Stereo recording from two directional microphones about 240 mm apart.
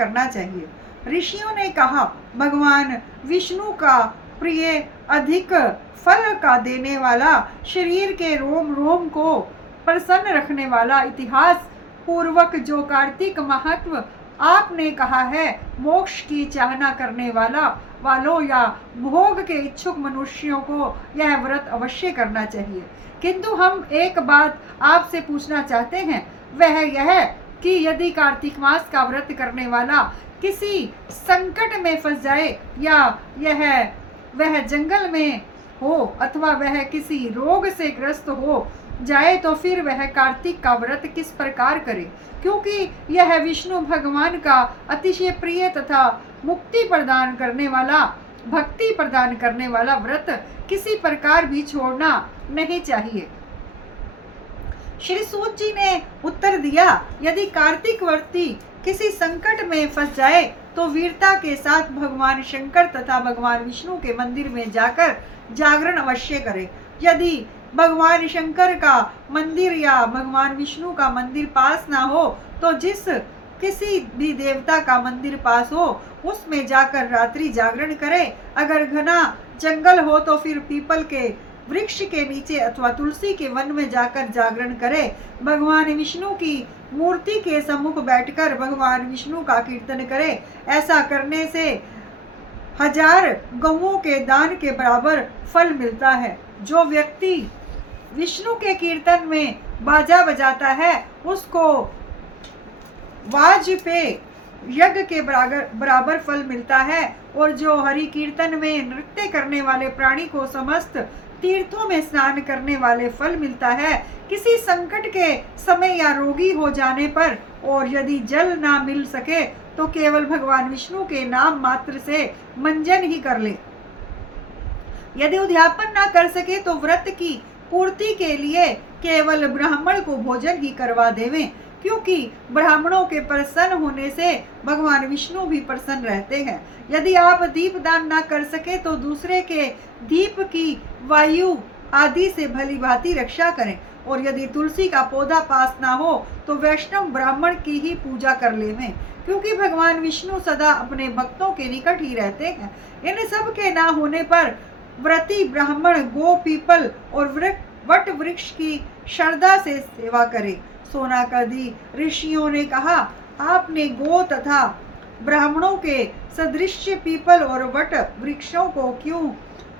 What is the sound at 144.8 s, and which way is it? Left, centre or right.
A woman's voice, centre.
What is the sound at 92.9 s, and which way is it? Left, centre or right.
A woman's voice, centre.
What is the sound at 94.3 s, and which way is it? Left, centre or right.
A woman's voice, centre.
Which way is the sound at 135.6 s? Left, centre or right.
Centre.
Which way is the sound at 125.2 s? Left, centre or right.
Centre.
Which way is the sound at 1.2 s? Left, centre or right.
Centre.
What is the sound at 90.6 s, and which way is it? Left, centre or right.
A woman's voice, centre.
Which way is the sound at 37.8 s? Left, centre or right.
Centre.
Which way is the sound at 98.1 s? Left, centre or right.
Centre.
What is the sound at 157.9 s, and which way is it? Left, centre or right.
A woman's voice, centre.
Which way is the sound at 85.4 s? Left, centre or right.
Centre.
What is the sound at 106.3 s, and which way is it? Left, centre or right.
A woman's voice, centre.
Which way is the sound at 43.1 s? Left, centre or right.
Centre.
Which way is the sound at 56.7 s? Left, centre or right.
Centre.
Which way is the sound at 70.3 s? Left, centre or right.
Centre.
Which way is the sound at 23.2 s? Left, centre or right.
Centre.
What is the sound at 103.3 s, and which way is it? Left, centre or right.
A woman's voice, centre.